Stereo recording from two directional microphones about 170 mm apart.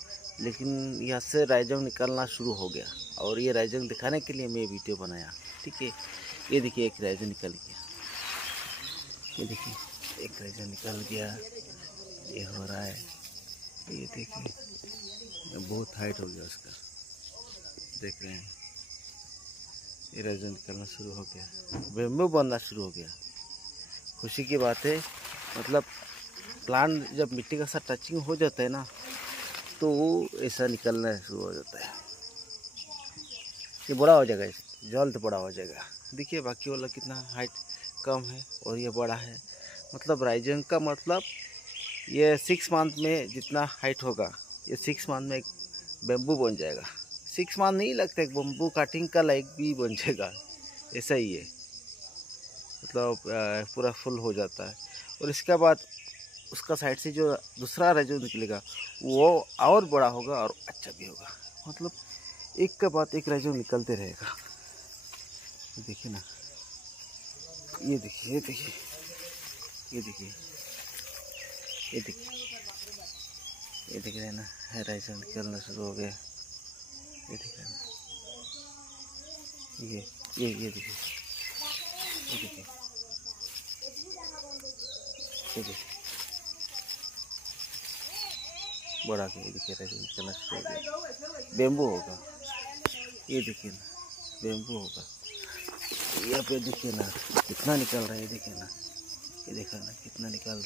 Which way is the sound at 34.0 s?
15° right (ahead or behind).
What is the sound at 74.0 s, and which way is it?
Speech, 15° right (ahead or behind).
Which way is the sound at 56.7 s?
10° right (ahead or behind).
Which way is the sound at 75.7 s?
5° right (ahead or behind).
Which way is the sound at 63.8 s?
30° right (ahead or behind).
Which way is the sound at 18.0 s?
65° left (ahead or behind).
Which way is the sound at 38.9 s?
Centre (ahead or behind).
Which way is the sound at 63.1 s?
10° right (ahead or behind).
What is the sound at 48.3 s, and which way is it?
Cricket, 10° left (ahead or behind).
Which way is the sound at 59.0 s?
15° left (ahead or behind).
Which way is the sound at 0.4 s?
25° right (ahead or behind).